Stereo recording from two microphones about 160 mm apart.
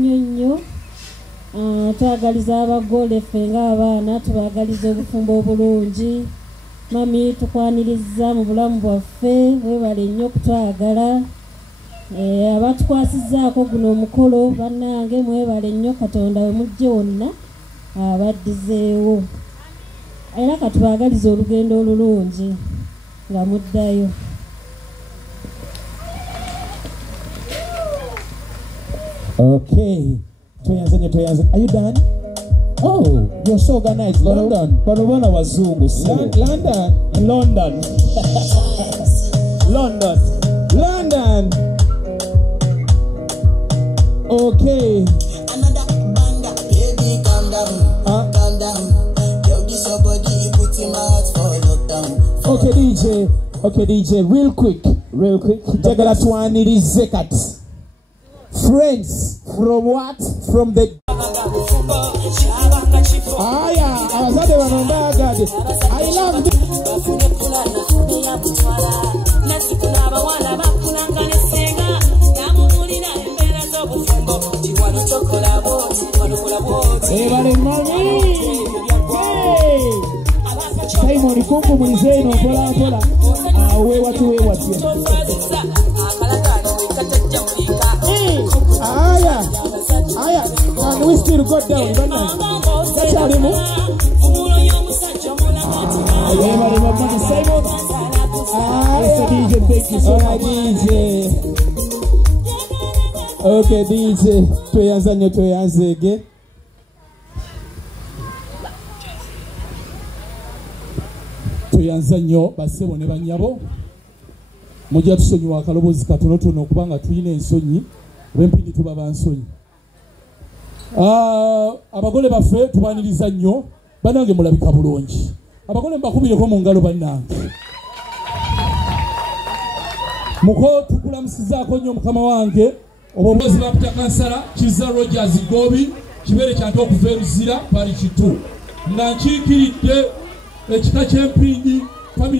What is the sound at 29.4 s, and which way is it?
Speech, 40° right (ahead or behind).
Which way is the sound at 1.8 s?
40° right (ahead or behind).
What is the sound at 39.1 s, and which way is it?
Music, 40° right (ahead or behind).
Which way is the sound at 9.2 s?
45° right (ahead or behind).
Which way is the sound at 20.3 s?
40° right (ahead or behind).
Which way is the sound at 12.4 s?
40° right (ahead or behind).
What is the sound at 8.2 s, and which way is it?
Speech, 40° right (ahead or behind).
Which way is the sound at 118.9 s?
40° right (ahead or behind).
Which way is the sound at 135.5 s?
35° left (ahead or behind).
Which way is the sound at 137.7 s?
35° left (ahead or behind).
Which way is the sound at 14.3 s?
40° right (ahead or behind).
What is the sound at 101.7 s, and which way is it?
Music, 40° right (ahead or behind).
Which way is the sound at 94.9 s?
40° right (ahead or behind).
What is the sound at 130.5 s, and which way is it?
Speech, 50° right (ahead or behind).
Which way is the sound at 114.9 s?
40° right (ahead or behind).